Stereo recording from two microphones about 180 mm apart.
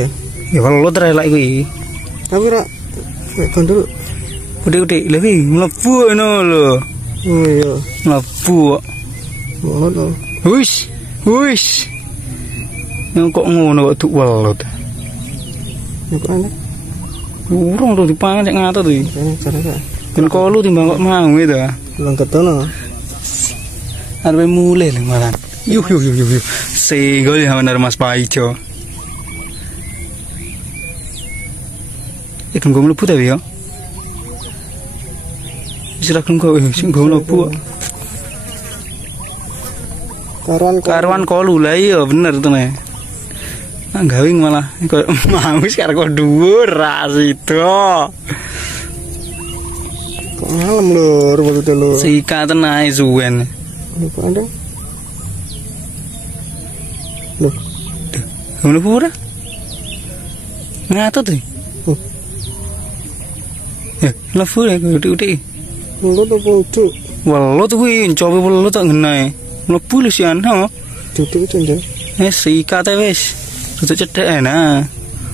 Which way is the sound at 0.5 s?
15° left (ahead or behind).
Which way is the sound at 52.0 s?
10° left (ahead or behind).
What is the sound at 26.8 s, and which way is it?
Speech, 10° left (ahead or behind).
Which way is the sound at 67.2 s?
5° left (ahead or behind).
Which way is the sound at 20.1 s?
5° left (ahead or behind).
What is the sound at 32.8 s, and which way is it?
Speech, 5° left (ahead or behind).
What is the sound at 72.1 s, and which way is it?
Speech, 10° left (ahead or behind).